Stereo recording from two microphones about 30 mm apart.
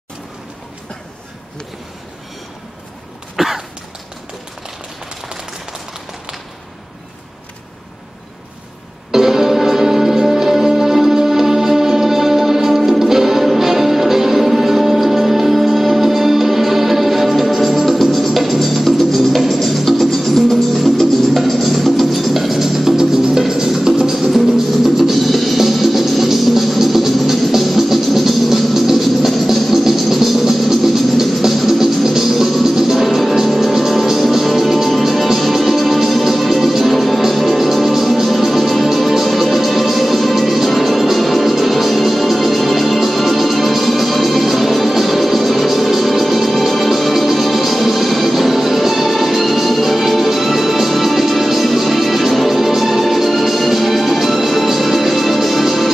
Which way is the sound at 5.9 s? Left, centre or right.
Centre.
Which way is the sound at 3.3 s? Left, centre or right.
Centre.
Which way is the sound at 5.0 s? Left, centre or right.
Centre.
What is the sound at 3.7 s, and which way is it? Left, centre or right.
Tap, centre.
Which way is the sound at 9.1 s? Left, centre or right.
Centre.